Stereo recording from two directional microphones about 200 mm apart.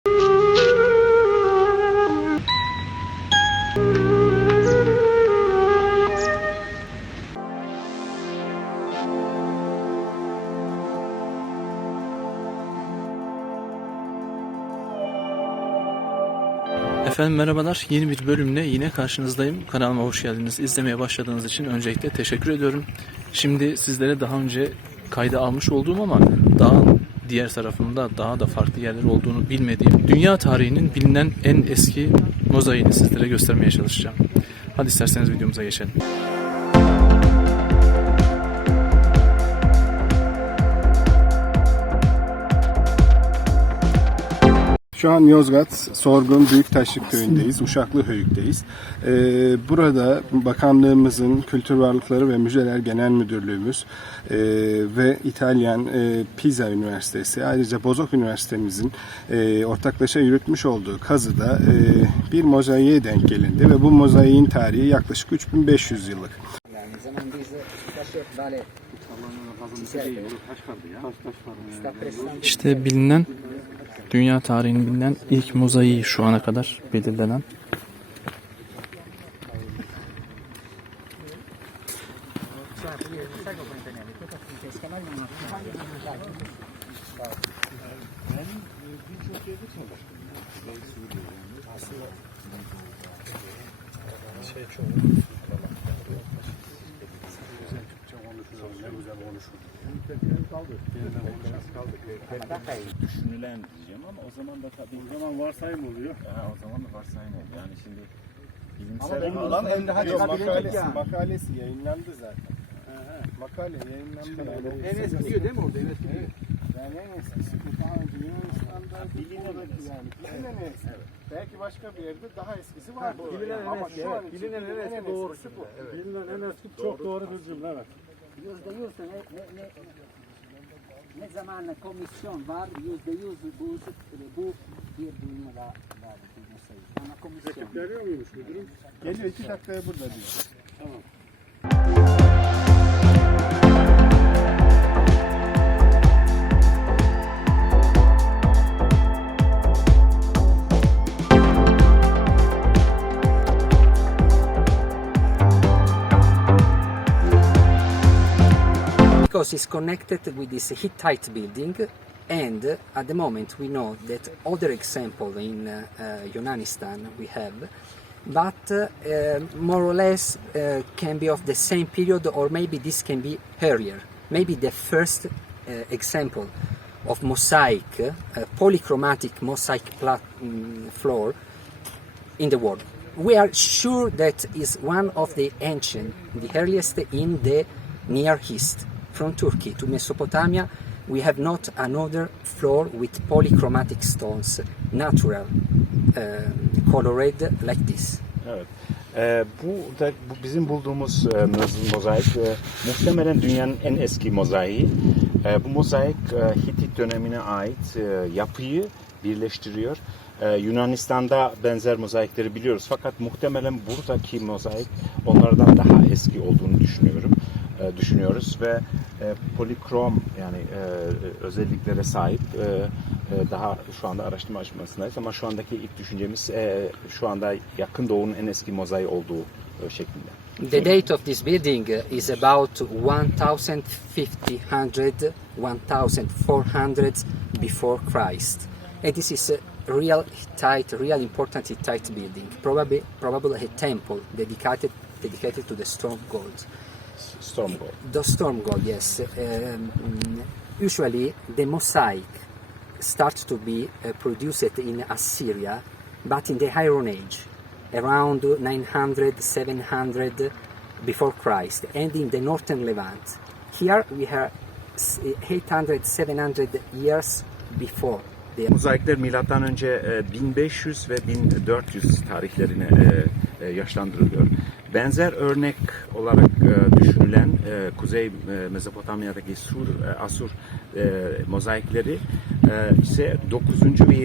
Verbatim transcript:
Efendim merhabalar, yeni bir bölümle yine karşınızdayım. Kanalıma hoş geldiniz. İzlemeye başladığınız için öncelikle teşekkür ediyorum. Şimdi sizlere daha önce kayda almış olduğum ama daha diğer tarafında daha da farklı yerler olduğunu bilmediğim dünya tarihinin bilinen en eski mozaiğini sizlere göstermeye çalışacağım. Hadi isterseniz videomuza geçelim. Şu an Yozgat, Sorgun Büyüktaşlık Köyü'ndeyiz, Uşaklı Höyük'teyiz. Ee, burada bakanlığımızın Kültür Varlıkları ve Müzeler Genel Müdürlüğümüz e, ve İtalyan e, Pisa Üniversitesi, ayrıca Bozok Üniversitemizin e, ortaklaşa yürütmüş olduğu kazıda e, bir mozaiğe denk gelindi ve bu mozaiğin tarihi yaklaşık üç bin beş yüz yıllık. İşte bilinen dünya tarihinin bilinen ilk mozaiği şu ana kadar belirlenen. Düşünülen diyeceğim ama o zaman da tabii o zaman varsayım oluyor. Ha, o zaman da varsayım oluyor. Yani şimdi bilimsel olan hem daha çok makalesi, ya. makalesi yayınlandı zaten. He he. Makale yayınlandı. Yani. En eski diyor değil mi orada? En eski diyor. Yani en eskisi daha önce Yunanistan'da bilinenler yani. Bilinen en eski. Evet. Belki başka bir yerde daha eskisi var. Ha, bilinen en ama eski. Şu an bilinen en eski doğrusu bu. Evet. Bilinen en eski çok doğru bir cümle. Evet. Yüzde yüz ne ne ne ne zaman komisyon var, yüzde yüz bu bu bir dünya var. Ana komisyon. Rakip geliyor muymuş müdürüm? Geliyor, iki dakikaya burada diyor. Tamam. Because it's connected with this Hittite building, and uh, at the moment we know that other example in uh, uh, Yunanistan we have, but uh, uh, more or less uh, can be of the same period, or maybe this can be earlier. Maybe the first uh, example of mosaic, uh, polychromatic mosaic plat um, floor in the world. We are sure that is one of the ancient, the earliest in the Near East. From Turkey to Mesopotamia, we have not another floor with polychromatic stones, natural, uh, colored like this. Evet. Ee, bu da bu bizim bulduğumuz e, mozaik e, muhtemelen dünyanın en eski mozaiği. E, bu mozaik e, Hitit dönemine ait e, yapıyı birleştiriyor. Ee, Yunanistan'da benzer mozaikleri biliyoruz, fakat muhtemelen buradaki mozaik onlardan daha eski olduğunu düşünüyorum. düşünüyoruz ve e, polikrom yani e, özelliklere sahip e, e, daha şu anda araştırma aşamasındayız ama şu andaki ilk düşüncemiz e, şu anda Yakın Doğu'nun en eski mozaiği olduğu e, şeklinde. The date of this building is about one thousand five hundred, one thousand four hundred before Christ. And this is a real Hittite, real important Hittite building, probably probably a temple dedicated dedicated to the storm god. Storm god. The storm god, yes. Um, usually the mosaic starts to be uh, produced in Assyria, but in the Iron Age, around nine hundred, seven hundred before Christ, and in the northern Levant. Here we are eight hundred, seven hundred years before. Mozaikler milattan önce bin beş yüz ve bin dört yüz tarihlerine yaşlandırılıyor. Benzer örnek olarak düşünülen Kuzey Mezopotamya'daki Sur, Asur mozaikleri ise dokuzuncu ve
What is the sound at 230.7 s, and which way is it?
Speech, 5° right (ahead or behind).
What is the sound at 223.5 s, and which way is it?
Speech, 5° left (ahead or behind).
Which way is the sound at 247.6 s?
15° right (ahead or behind).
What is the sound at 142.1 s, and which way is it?
Music, centre (ahead or behind).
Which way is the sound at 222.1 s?
5° left (ahead or behind).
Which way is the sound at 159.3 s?
10° right (ahead or behind).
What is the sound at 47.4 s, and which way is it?
Speech, centre (ahead or behind).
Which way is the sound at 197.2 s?
10° right (ahead or behind).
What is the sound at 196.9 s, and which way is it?
Speech, centre (ahead or behind).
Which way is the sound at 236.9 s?
15° right (ahead or behind).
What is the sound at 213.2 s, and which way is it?
Speech, 10° left (ahead or behind).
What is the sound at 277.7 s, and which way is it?
Speech, 5° left (ahead or behind).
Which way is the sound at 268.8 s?
10° left (ahead or behind).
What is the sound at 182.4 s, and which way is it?
Speech, 10° right (ahead or behind).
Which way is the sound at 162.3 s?
15° right (ahead or behind).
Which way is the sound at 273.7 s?
5° left (ahead or behind).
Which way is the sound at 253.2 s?
15° right (ahead or behind).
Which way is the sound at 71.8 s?
45° right (ahead or behind).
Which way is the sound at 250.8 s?
15° right (ahead or behind).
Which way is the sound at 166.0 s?
10° right (ahead or behind).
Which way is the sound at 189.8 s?
10° right (ahead or behind).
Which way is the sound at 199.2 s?
Centre (ahead or behind).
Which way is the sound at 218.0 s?
5° left (ahead or behind).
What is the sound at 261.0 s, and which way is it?
Speech, 10° right (ahead or behind).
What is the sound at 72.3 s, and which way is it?
Speech, centre (ahead or behind).